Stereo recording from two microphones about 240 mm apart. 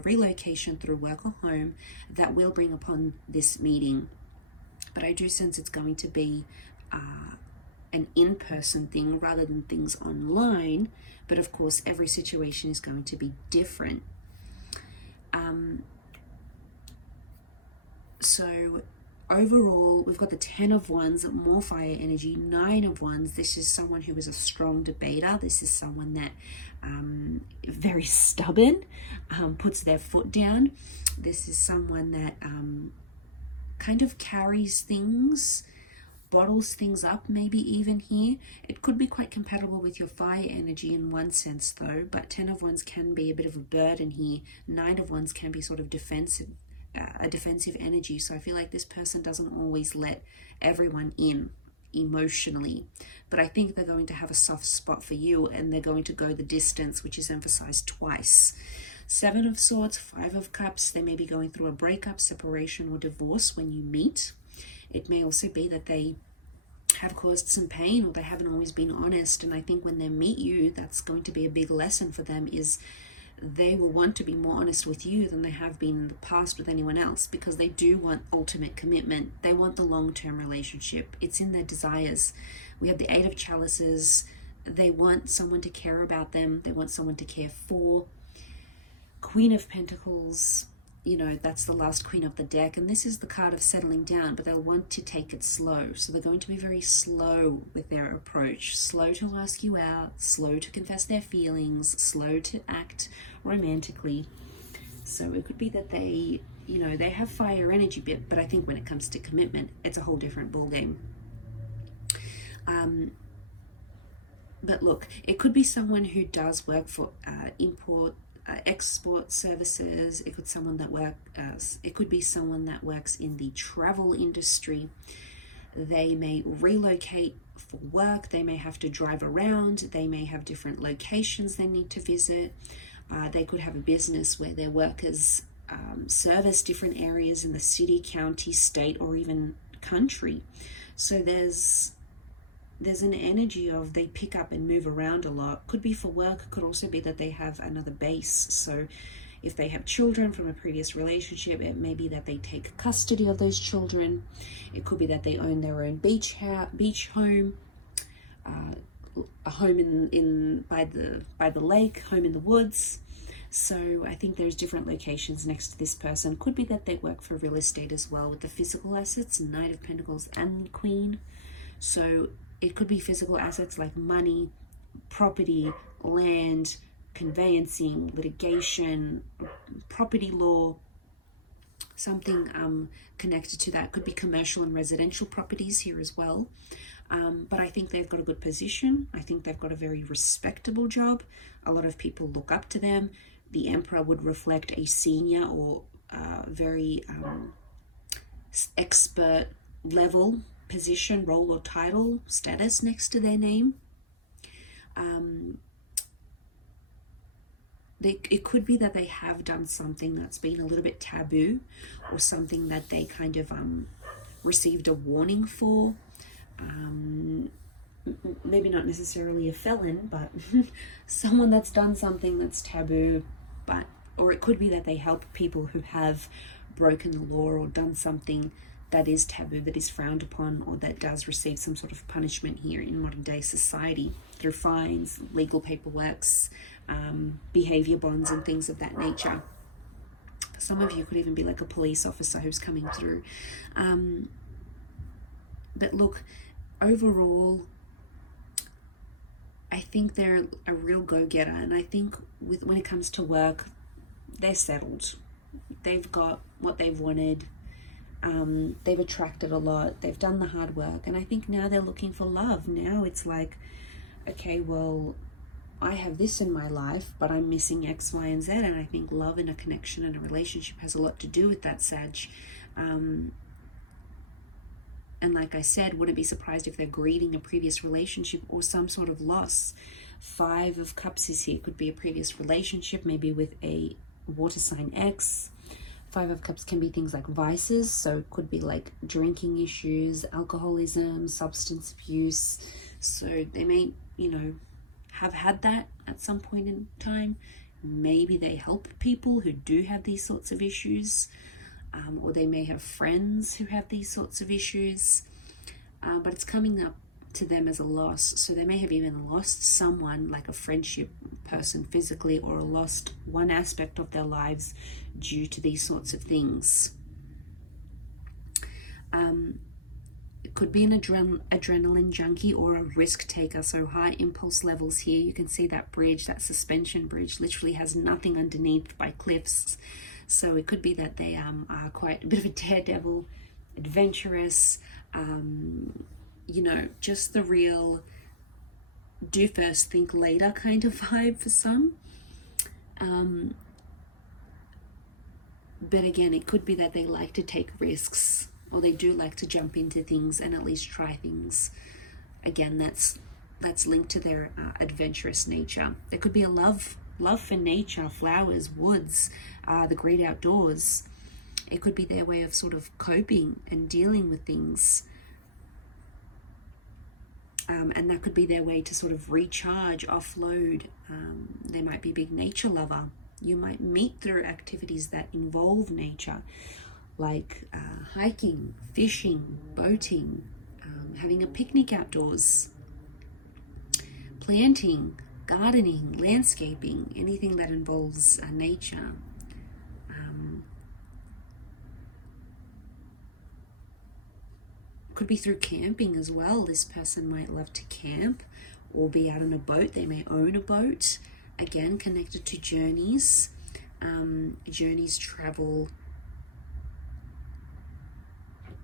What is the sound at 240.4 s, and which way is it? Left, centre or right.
Speech, left.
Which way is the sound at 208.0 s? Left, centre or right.
Left.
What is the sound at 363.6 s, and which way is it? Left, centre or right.
Speech, left.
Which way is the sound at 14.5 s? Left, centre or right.
Left.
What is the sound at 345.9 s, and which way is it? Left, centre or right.
Speech, left.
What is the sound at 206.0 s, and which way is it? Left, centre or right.
Tick-tock, left.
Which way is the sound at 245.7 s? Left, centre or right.
Left.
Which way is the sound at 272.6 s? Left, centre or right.
Left.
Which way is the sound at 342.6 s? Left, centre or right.
Left.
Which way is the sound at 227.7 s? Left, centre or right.
Left.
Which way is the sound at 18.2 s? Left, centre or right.
Left.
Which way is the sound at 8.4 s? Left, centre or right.
Left.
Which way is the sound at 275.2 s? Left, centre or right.
Left.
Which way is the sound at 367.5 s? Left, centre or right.
Left.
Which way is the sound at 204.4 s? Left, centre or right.
Left.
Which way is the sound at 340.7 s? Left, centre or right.
Left.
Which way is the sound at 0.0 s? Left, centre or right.
Left.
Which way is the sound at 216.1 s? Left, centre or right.
Left.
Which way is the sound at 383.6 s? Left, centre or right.
Left.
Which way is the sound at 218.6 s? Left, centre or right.
Left.